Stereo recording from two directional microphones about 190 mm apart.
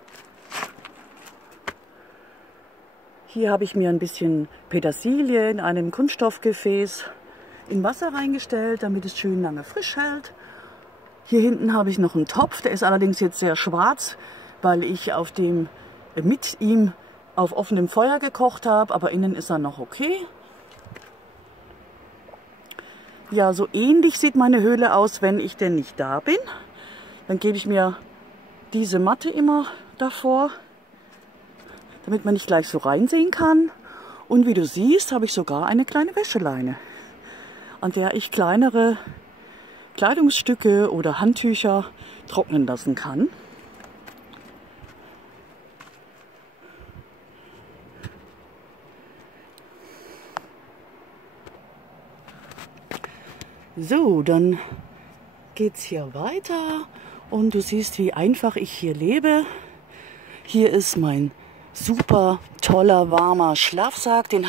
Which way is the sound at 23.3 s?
20° right (ahead or behind).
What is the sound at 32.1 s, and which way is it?
Speech, 25° right (ahead or behind).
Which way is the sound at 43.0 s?
20° right (ahead or behind).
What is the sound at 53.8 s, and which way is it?
A woman's voice, 45° right (ahead or behind).